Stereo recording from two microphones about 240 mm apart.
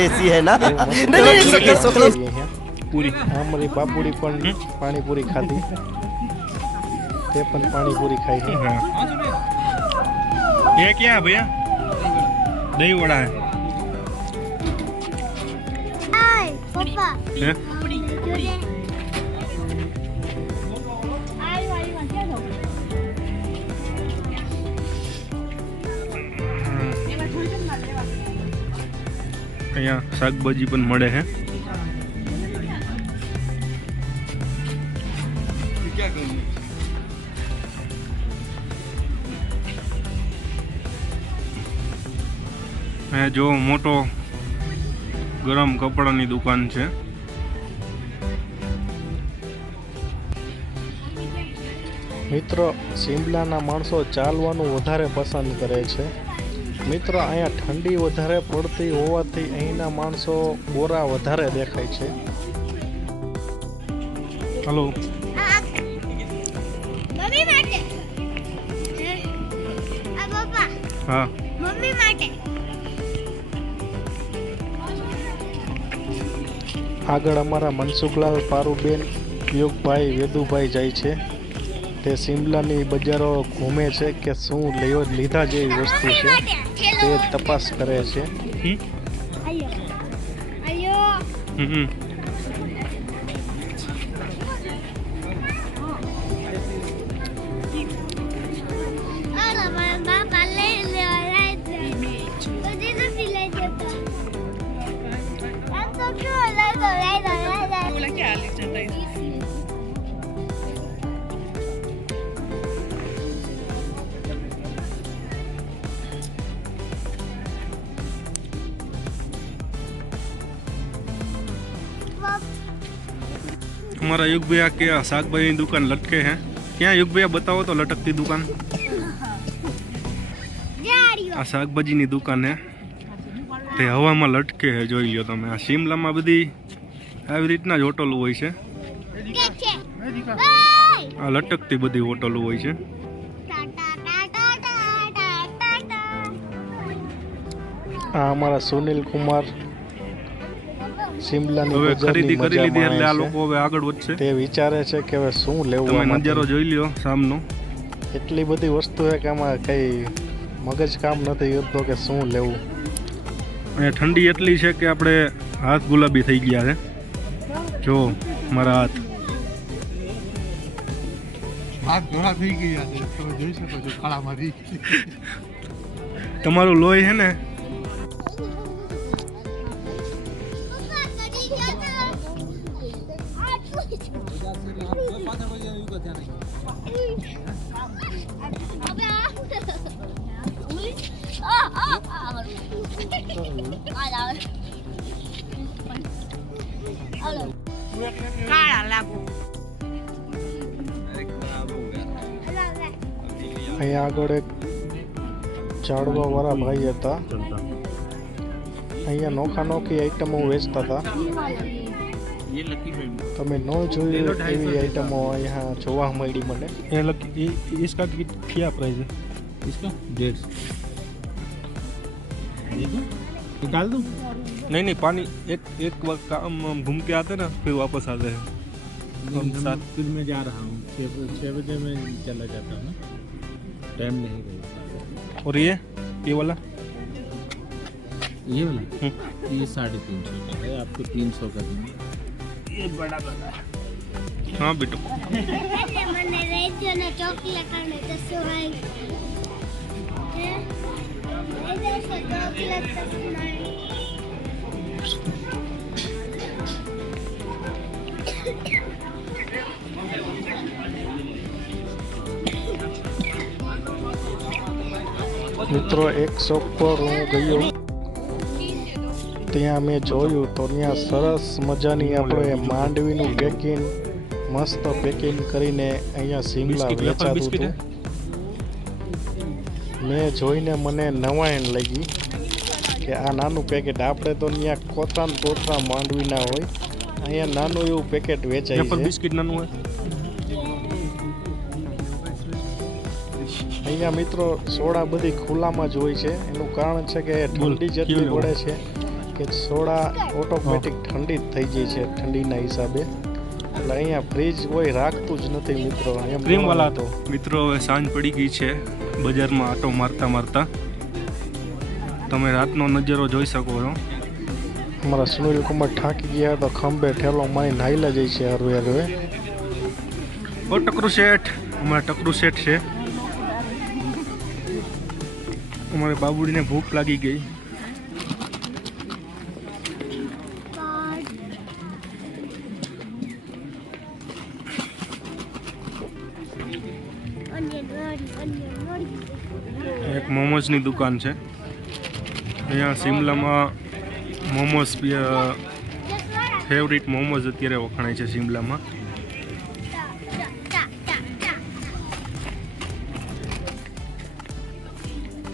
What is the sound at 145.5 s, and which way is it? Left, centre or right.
Music, centre.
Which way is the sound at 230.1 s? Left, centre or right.
Centre.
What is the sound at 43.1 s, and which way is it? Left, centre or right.
Speech, centre.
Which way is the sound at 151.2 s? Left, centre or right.
Centre.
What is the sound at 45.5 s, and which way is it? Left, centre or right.
Speech, centre.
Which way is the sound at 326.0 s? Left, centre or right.
Centre.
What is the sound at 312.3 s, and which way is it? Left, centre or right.
Speech, centre.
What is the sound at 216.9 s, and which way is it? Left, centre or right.
Speech, left.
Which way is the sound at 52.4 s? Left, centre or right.
Centre.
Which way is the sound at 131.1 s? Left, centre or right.
Centre.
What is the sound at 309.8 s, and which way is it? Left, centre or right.
Speech, centre.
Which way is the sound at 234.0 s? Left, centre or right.
Centre.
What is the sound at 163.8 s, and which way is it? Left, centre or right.
Speech, centre.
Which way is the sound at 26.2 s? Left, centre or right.
Centre.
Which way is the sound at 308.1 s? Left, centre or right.
Centre.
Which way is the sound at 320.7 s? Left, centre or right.
Centre.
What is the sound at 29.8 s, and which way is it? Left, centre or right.
Speech, centre.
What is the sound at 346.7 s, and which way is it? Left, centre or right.
Speech, centre.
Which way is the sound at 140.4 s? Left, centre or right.
Centre.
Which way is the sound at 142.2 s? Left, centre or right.
Centre.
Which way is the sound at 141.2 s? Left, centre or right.
Centre.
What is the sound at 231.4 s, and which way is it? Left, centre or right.
Speech, right.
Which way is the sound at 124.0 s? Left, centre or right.
Centre.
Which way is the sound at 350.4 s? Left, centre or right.
Centre.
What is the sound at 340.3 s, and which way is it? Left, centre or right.
Speech, centre.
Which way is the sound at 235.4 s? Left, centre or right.
Centre.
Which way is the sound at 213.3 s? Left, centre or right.
Centre.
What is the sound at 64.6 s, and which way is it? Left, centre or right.
Speech, centre.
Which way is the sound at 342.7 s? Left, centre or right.
Centre.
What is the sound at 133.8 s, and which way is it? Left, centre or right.
Speech, centre.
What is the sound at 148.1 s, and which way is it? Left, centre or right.
Speech, centre.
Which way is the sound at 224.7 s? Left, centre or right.
Centre.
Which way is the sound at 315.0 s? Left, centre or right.
Centre.